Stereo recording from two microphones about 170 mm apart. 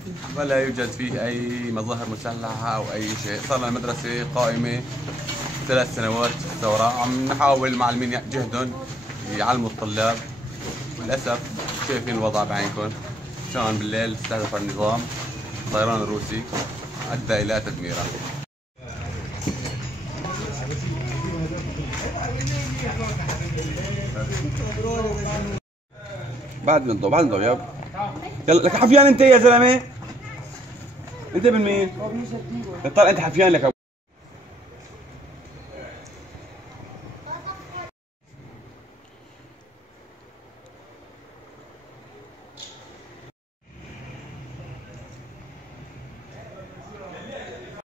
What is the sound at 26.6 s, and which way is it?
A man's voice, 40° right (ahead or behind).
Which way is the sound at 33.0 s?
40° right (ahead or behind).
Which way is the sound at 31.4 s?
35° right (ahead or behind).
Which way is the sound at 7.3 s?
5° right (ahead or behind).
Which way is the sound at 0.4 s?
5° right (ahead or behind).